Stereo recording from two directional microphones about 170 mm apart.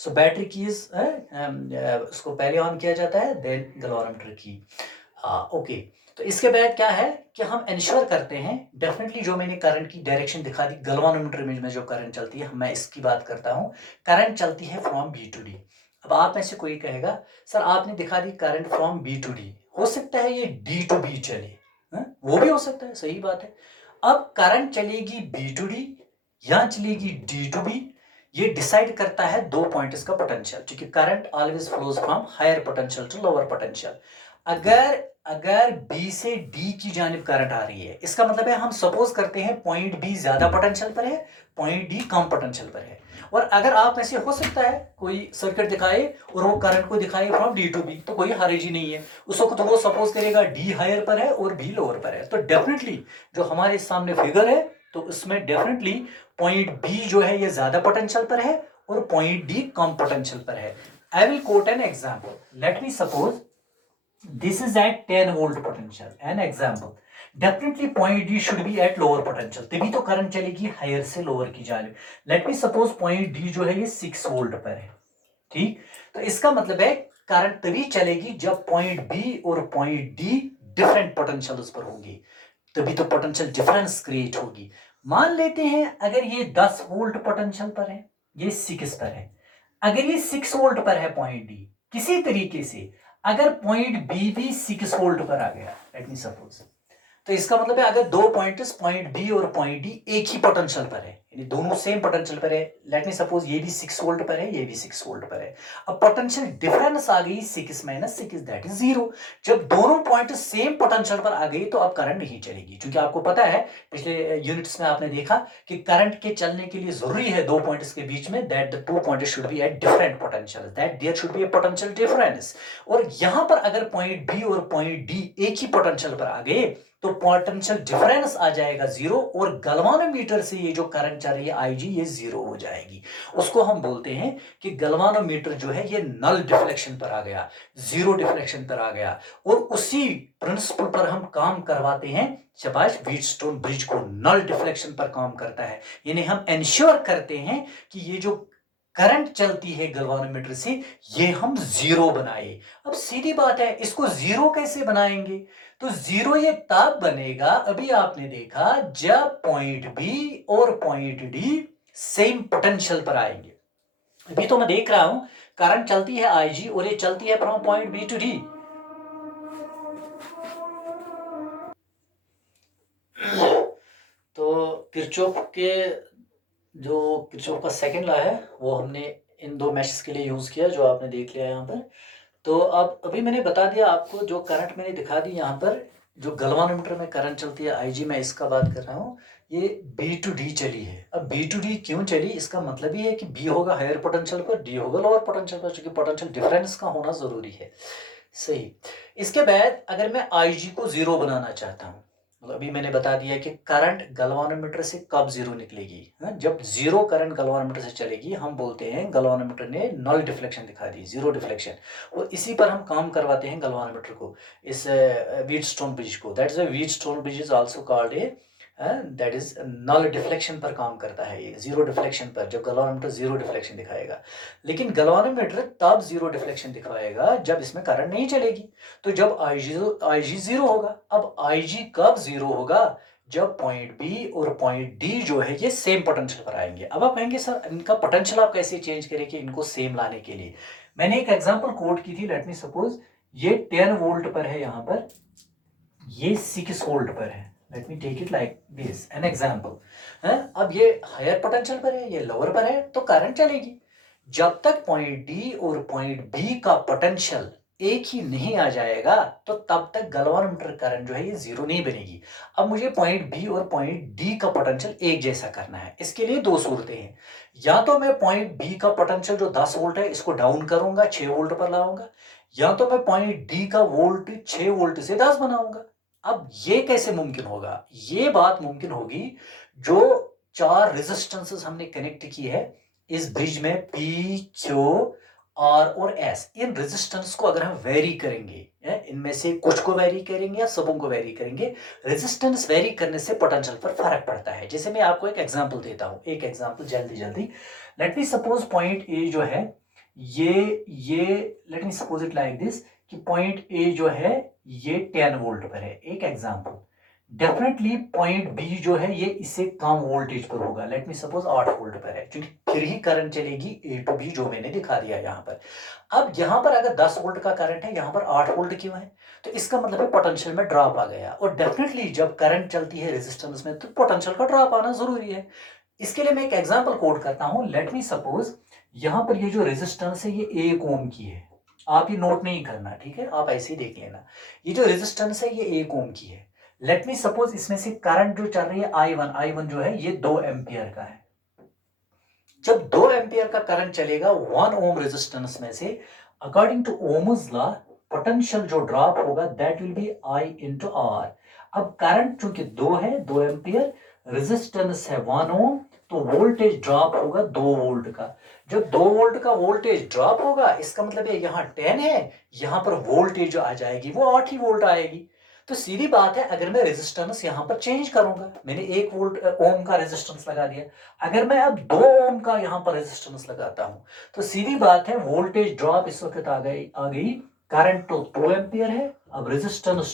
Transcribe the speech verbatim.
सो battery keys है अम, अ, उसको पहले ऑन किया जाता है, देन गैल्वेनोमीटर की। हाँ, ओके। तो इसके बाद क्या है कि हम इंश्योर करते हैं, डेफिनेटली जो मैंने करंट की डायरेक्शन दिखा दी, गैल्वेनोमीटर में जो करंट चलती है, मैं इसकी बात करता हूँ। करंट चलती है फ्रॉम बी टू डी। अब आप में से कोई कहेगा सर आपने दिखा दी current from B to D, हो सकता है ये डी टू बी चले, है? वो भी हो सकता है, सही बात है। अब करंट चलेगी बी टू डी या चलेगी डी टू बी, ये डिसाइड करता है दो पॉइंट्स का पोटेंशियल, क्योंकि current always flows from higher potential to lower potential. अगर अगर बी से डी की जानिब करंट आ रही है, इसका मतलब है हम सपोज करते हैं पॉइंट बी ज्यादा पोटेंशियल पर है, पॉइंट डी कम पोटेंशियल पर है। और अगर आप ऐसे हो सकता है कोई सर्किट दिखाए और वो करंट को दिखाए फ्रॉम डी टू बी, तो कोई हर्ज ही नहीं है उसको, तो वो सपोज करेगा डी हायर पर है और बी लोअर पर है। तो डेफिनेटली जो हमारे सामने फिगर है, तो उसमें डेफिनेटली पॉइंट बी जो है ये ज्यादा पोटेंशियल पर है और पॉइंट डी कम पोटेंशियल पर है। I will coat an example, let me suppose this is at ten volt potential, an example, definitely point D should be at lower potential, तभी तो करंट चलेगी हायर से लोअर की जानिब। Let me suppose point D जो है ये six volt पर है, ठीक। तो इसका मतलब है करंट तभी चलेगी जब पॉइंट B और पॉइंट D डिफरेंट पोटेंशियल पर होंगी, तभी तो पोटेंशियल डिफरेंस क्रिएट होगी। मान लेते हैं अगर ये दस वोल्ट पोटेंशियल पर है, ये सिक्स पर है, अगर ये सिक्स वोल्ट पर है पॉइंट D, किसी तरीके से अगर पॉइंट बी भी सिक्स वोल्ट पर आ गया, लेट मी सपोज, तो इसका मतलब है अगर दो पॉइंट्स पॉइंट बी और पॉइंट डी एक ही पोटेंशियल पर है, यानी दोनों सेम पोटेंशियल पर है, लेट मी सपोज ये भी सिक्स वोल्ट पर है, ये भी सिक्स वोल्ट पर है, अब पोटेंशियल डिफरेंस आ गई six minus six, that is zero. जब दोनों पॉइंट सेम पोटेंशियल पर आ गई तो अब करंट नहीं चलेगी, क्योंकि आपको पता है पिछले यूनिट्स में आपने देखा कि करंट के चलने के लिए जरूरी है दो पॉइंट्स के बीच में that the two points should be at different potential, that there should be a potential difference. और यहां पर अगर पॉइंट बी और पॉइंट डी एक ही पोटेंशियल पर आ गए तो पोटेंशियल डिफरेंस आ जाएगा जीरो, और गैल्वेनोमीटर से ये जो करंट चल रही है आईजी ये जीरो हो जाएगी। उसको हम बोलते हैं कि गैल्वेनोमीटर जो है ये नल डिफ्लेक्शन पर आ गया, जीरो डिफ्लेक्शन पर आ गया, और उसी प्रिंसिपल पर हम काम करवाते हैं। शाबाश, व्हीटस्टोन ब्रिज को नल डिफ्लेक्शन पर काम करता है, यानी हम इंश्योर करते हैं कि ये जो करंट चलती है गैल्वेनोमीटर से ये हम जीरो बनाए। अब सीधी बात है, इसको जीरो कैसे बनाएंगे? तो जीरो ये तब बनेगा, अभी आपने देखा, जब पॉइंट बी और पॉइंट डी सेम पोटेंशियल पर आएंगे। अभी तो मैं देख रहा हूं करंट चलती है आईजी और ये चलती है from point B to D. तो किरचॉफ के जो किरचॉफ का सेकंड लॉ है वो हमने इन दो मैशेस के लिए यूज किया, जो आपने देख लिया यहाँ पर। तो अब अभी मैंने बता दिया आपको, जो करंट मैंने दिखा दी यहाँ पर, जो गैल्वेनोमीटर में करंट चलती है आईजी, मैं इसका बात कर रहा हूँ, ये बी टू डी चली है। अब बी टू डी क्यों चली, इसका मतलब ये है कि बी होगा हायर पोटेंशियल पर, डी होगा लोअर पोटेंशियल पर, क्योंकि पोटेंशियल डिफरेंस का होना जरूरी है। सही। इसके बाद अगर मैं आईजी को जीरो बनाना चाहता हूँ, मतलब अभी मैंने बता दिया कि करंट गैल्वानोमीटर से कब जीरो निकलेगी, है? जब जीरो करंट गैल्वानोमीटर से चलेगी हम बोलते हैं गैल्वानोमीटर ने नल डिफ्लेक्शन दिखा दी, जीरो डिफ्लेक्शन। और इसी पर हम काम करवाते हैं गैल्वानोमीटर को, इस व्हीटस्टोन ब्रिज को। That is a Wheatstone bridge is also called a, that is null deflection पर काम करता है ये, जीरो डिफ्लेक्शन पर, जब गैल्वानोमीटर जीरो डिफ्लेक्शन दिखाएगा। लेकिन गैल्वानोमीटर तब जीरो डिफ्लेक्शन दिखाएगा जब इसमें करंट नहीं चलेगी, तो जब आईजी आईजी जीरो होगा। अब आईजी कब जीरो होगा? जब पॉइंट बी और पॉइंट डी जो है ये सेम पोटेंशियल पर आएंगे। अब आप कहेंगे सर इनका पोटेंशियल आप कैसे चेंज करेंगे इनको सेम लाने के लिए? मैंने एक एग्जांपल कोट की थी, लेट मी सपोज ये टेन वोल्ट पर है, यहाँ पर ये सिक्स वोल्ट पर है। Let me take it like this an example. अब ये हायर पोटेंशियल पर है, ये लोअर पर है, तो करंट चलेगी। जब तक पॉइंट डी और पॉइंट बी का पोटेंशियल एक ही नहीं आ जाएगा तो तब तक गैल्वानोमीटर करंट जो है ये जीरो नहीं बनेगी। अब मुझे पॉइंट बी और पॉइंट डी का पोटेंशियल एक जैसा करना है। इसके लिए दो सूरतें हैं, या तो मैं पॉइंट बी का पोटेंशियल जो दस वोल्ट है इसको डाउन करूंगा, छह वोल्ट पर लाऊंगा, या तो मैं पॉइंट डी का वोल्ट छह वोल्ट से दस बनाऊंगा। अब ये कैसे मुमकिन होगा? ये बात मुमकिन होगी जो चार रेजिस्टेंसेस हमने कनेक्ट की है इस ब्रिज में, पी, क्यू, आर और एस। इन रेजिस्टेंस को अगर हम वेरी करेंगे, इनमें से कुछ को वेरी करेंगे या सबों को वेरी करेंगे, रेजिस्टेंस वेरी करने से पोटेंशियल पर फर्क पड़ता है। जैसे मैं आपको एक एग्जांपल देता हूं, एक एग्जांपल जल्दी जल्दी। Let me suppose point A जो है ये ये let me suppose it like this कि पॉइंट ए जो है ये टेन वोल्ट पर है, एक एग्जांपल। डेफिनेटली पॉइंट बी जो है ये इससे कम वोल्टेज पर होगा, लेट मी सपोज आठ वोल्ट पर है, क्योंकि फिर ही करंट चलेगी ए टू बी जो मैंने दिखा दिया यहाँ पर। अब यहाँ पर अगर दस वोल्ट का करंट है, यहाँ पर आठ वोल्ट क्यों है? तो इसका मतलब है पोटेंशियल में ड्रॉप आ गया। और डेफिनेटली जब करंट चलती है रेजिस्टेंस में तो पोटेंशियल का ड्रॉप आना जरूरी है। इसके लिए मैं एक एग्जाम्पल कोट करता हूँ। लेट मी सपोज यहाँ पर ये जो रेजिस्टेंस है ये एक ओम की है, आप ये नोट नहीं करना, ठीक है, आप ऐसे ही देख लेना। ये जो रेजिस्टेंस है ये एक ओम की है। लेट मी सपोज इसमें से करंट जो चल रही है आई वन, आई वन जो है ये दो एम्पियर का है। जब दो एम्पियर का करंट चलेगा वन ओम रेजिस्टेंस में से, according to Ohm's law potential जो ड्रॉप होगा that will B I into are. अब करंट चूंकि दो है, दो एम्पियर, रेजिस्टेंस है वन ओम, तो वोल्टेज ड्रॉप होगा दो वोल्ट का। जब दो वोल्ट का वोल्टेज ड्रॉप होगा इसका मतलब है यहाँ टेन है, यहाँ पर वोल्टेज जो आ जाएगी वो आठ ही वोल्ट आएगी। तो सीधी बात है, अगर मैं रेजिस्टेंस यहाँ पर चेंज करूंगा, मैंने एक वोल्ट ओम का रेजिस्टेंस लगा दिया, अगर मैं अब दो ओम का यहाँ पर रेजिस्टेंस लगाता हूं तो सीधी बात है वोल्टेज ड्रॉप इस वक्त आ गई आ गई करंट तो दो एम्पियर है, अब रेजिस्टेंस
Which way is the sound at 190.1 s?
20° left (ahead or behind).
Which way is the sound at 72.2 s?
10° left (ahead or behind).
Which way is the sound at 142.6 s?
25° left (ahead or behind).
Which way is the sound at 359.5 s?
20° left (ahead or behind).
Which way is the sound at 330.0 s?
Centre (ahead or behind).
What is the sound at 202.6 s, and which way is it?
Speech, 25° left (ahead or behind).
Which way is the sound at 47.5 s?
25° left (ahead or behind).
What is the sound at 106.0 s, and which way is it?
A woman's voice, 20° left (ahead or behind).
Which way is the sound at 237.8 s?
30° left (ahead or behind).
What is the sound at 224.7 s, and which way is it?
Speech, 25° left (ahead or behind).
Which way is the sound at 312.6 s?
20° left (ahead or behind).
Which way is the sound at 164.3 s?
30° left (ahead or behind).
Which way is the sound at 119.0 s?
25° left (ahead or behind).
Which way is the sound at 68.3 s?
10° left (ahead or behind).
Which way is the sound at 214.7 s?
25° left (ahead or behind).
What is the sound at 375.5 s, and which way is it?
Speech, 5° left (ahead or behind).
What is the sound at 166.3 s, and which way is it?
Speech, 30° left (ahead or behind).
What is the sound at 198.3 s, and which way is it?
Speech, 25° left (ahead or behind).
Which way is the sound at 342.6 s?
20° left (ahead or behind).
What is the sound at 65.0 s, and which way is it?
Speech, 5° left (ahead or behind).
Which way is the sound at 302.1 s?
10° right (ahead or behind).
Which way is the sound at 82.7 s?
25° left (ahead or behind).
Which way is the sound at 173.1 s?
40° left (ahead or behind).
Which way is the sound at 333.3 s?
25° left (ahead or behind).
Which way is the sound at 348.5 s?
5° right (ahead or behind).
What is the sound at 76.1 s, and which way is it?
Speech, 20° left (ahead or behind).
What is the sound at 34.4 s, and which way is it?
Speech, 20° left (ahead or behind).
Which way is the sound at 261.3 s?
20° left (ahead or behind).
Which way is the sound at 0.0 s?
20° left (ahead or behind).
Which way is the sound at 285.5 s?
20° left (ahead or behind).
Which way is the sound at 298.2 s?
10° left (ahead or behind).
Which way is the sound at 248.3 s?
5° left (ahead or behind).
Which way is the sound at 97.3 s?
20° left (ahead or behind).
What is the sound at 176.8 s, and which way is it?
Speech, 40° left (ahead or behind).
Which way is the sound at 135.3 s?
25° left (ahead or behind).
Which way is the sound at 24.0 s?
25° left (ahead or behind).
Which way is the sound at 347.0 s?
5° left (ahead or behind).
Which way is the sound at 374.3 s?
20° left (ahead or behind).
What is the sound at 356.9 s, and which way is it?
Speech, centre (ahead or behind).